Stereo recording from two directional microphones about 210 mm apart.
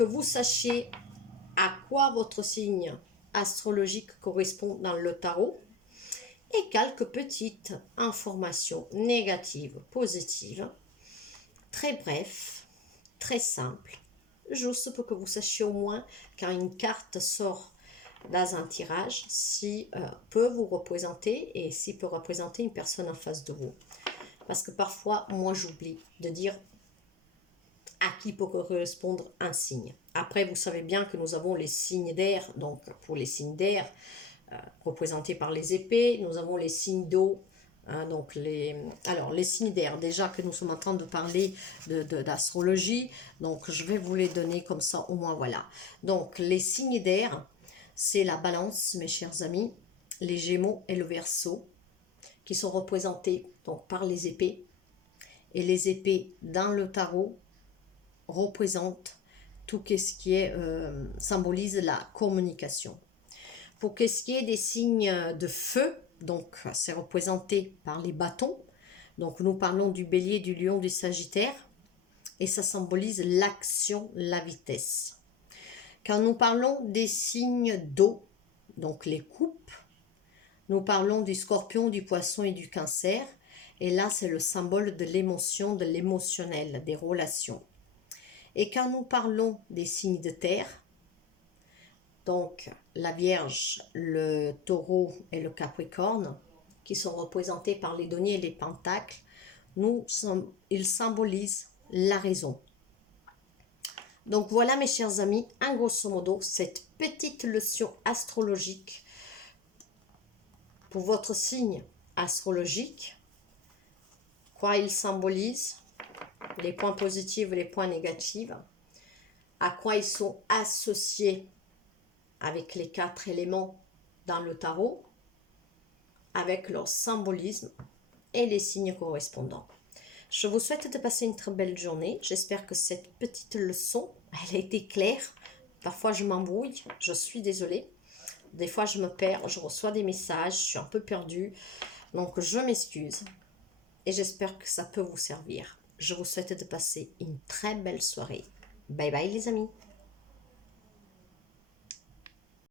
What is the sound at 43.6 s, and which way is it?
Speech, 55° left (ahead or behind).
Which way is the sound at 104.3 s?
50° left (ahead or behind).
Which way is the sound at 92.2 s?
50° left (ahead or behind).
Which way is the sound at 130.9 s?
50° left (ahead or behind).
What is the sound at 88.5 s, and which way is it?
Speech, 55° left (ahead or behind).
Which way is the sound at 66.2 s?
55° left (ahead or behind).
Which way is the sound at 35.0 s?
50° left (ahead or behind).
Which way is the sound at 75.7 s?
55° left (ahead or behind).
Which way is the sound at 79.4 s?
40° left (ahead or behind).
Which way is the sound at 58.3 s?
55° left (ahead or behind).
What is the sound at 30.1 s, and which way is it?
Speech, 50° left (ahead or behind).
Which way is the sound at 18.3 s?
45° left (ahead or behind).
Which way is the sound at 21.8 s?
45° left (ahead or behind).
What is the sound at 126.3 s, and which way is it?
A woman's voice, 45° left (ahead or behind).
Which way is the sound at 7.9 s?
45° left (ahead or behind).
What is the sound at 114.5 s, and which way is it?
A woman's voice, 45° left (ahead or behind).